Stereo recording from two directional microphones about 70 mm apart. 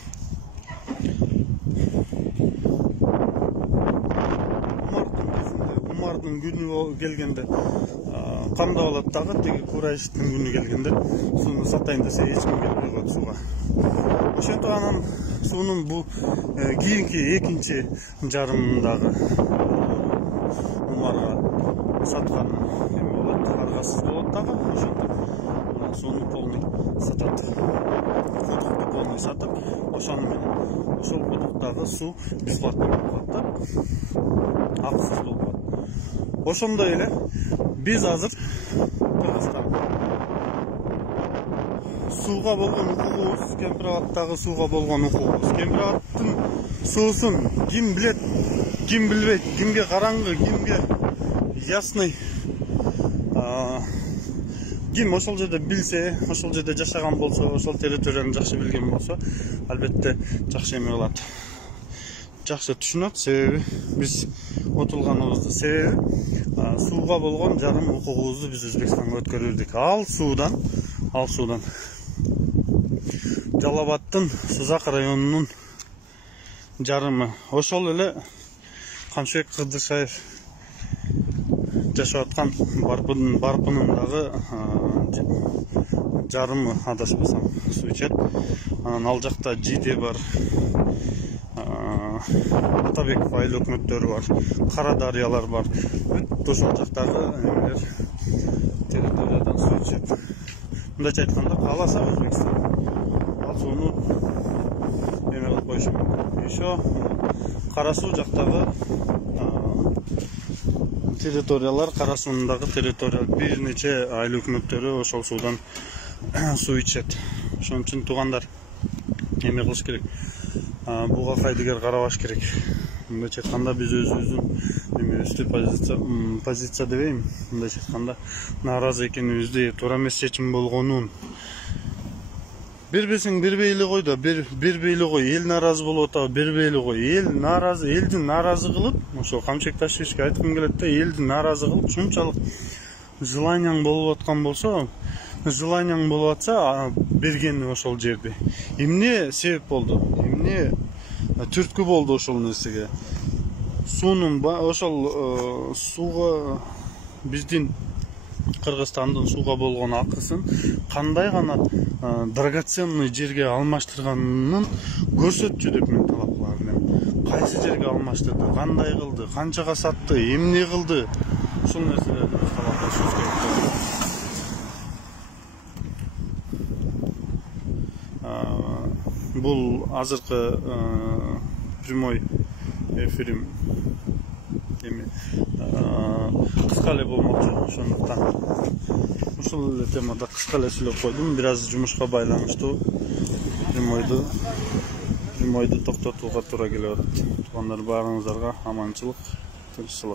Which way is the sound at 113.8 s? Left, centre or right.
Left.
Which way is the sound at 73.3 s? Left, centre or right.
Left.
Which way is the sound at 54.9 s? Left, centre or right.
Left.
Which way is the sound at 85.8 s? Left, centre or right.
Left.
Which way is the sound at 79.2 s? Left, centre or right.
Left.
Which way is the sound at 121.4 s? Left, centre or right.
Left.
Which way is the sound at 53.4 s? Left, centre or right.
Left.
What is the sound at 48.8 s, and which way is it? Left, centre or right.
Speech, centre.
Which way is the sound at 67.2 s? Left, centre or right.
Left.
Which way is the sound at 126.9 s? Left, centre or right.
Left.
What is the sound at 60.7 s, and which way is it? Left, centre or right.
Speech, centre.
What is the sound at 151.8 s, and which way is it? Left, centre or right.
Speech, centre.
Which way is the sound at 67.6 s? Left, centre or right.
Left.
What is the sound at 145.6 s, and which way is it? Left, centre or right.
A man's voice, left.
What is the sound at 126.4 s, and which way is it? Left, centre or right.
Speech, left.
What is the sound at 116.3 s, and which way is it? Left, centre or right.
Speech, left.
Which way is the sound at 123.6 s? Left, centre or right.
Left.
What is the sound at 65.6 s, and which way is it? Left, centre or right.
Speech, left.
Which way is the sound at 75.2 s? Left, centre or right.
Left.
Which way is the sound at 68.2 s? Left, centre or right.
Left.